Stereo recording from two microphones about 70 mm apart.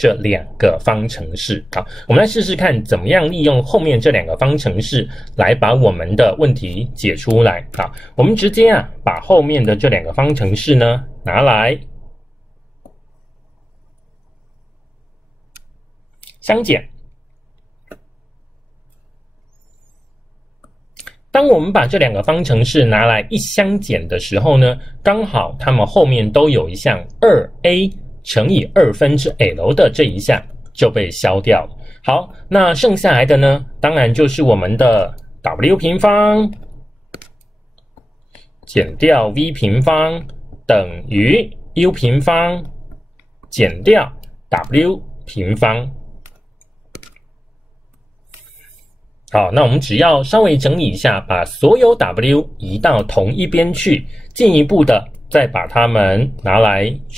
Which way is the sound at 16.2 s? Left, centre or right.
Left.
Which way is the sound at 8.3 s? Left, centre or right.
Left.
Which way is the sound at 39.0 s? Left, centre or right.
Centre.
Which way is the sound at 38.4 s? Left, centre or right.
Centre.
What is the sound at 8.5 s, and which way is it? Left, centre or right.
Speech, centre.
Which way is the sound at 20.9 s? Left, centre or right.
Centre.